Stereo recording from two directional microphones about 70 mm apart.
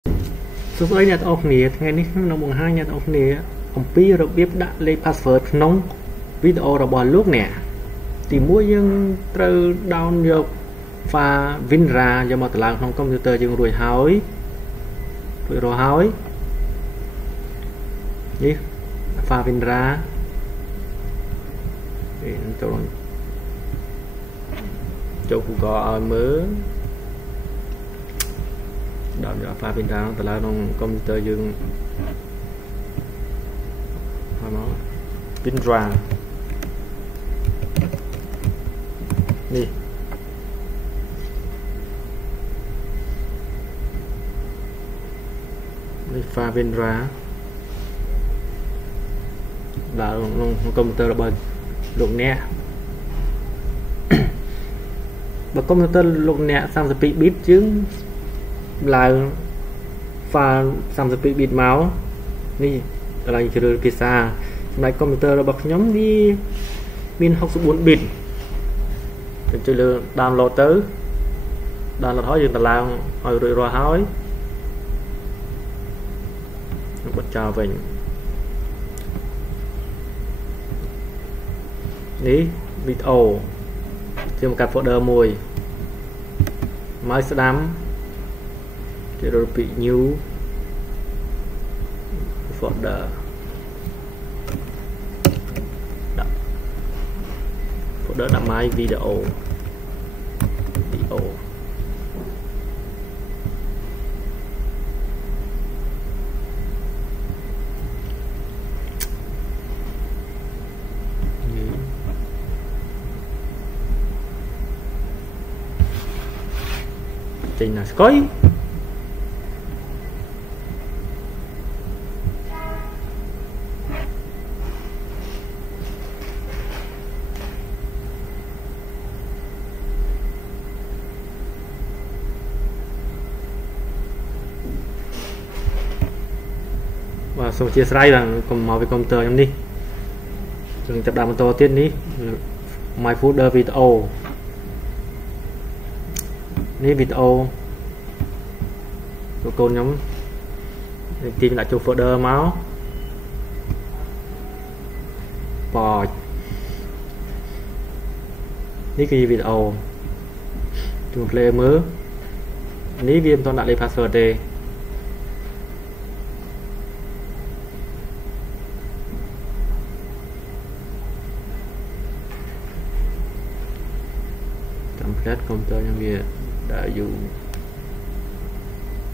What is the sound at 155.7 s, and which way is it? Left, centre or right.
Speech, centre.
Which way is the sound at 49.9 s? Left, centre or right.
Centre.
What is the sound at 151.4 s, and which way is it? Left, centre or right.
A man's voice, left.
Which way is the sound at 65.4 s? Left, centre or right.
Centre.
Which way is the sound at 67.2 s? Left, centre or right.
Centre.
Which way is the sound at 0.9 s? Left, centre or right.
Centre.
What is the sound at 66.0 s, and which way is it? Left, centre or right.
Speech, centre.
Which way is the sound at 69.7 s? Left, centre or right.
Centre.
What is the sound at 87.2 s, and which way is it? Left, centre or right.
A man's voice, centre.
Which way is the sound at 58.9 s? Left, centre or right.
Centre.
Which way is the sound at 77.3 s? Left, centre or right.
Centre.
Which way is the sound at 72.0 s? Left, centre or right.
Centre.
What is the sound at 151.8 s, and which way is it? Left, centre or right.
Speech, centre.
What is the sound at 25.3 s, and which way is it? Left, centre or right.
A man's voice, centre.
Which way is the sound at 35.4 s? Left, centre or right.
Centre.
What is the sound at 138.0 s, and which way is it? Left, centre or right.
Speech, centre.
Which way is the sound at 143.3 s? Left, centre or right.
Centre.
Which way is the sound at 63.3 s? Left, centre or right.
Centre.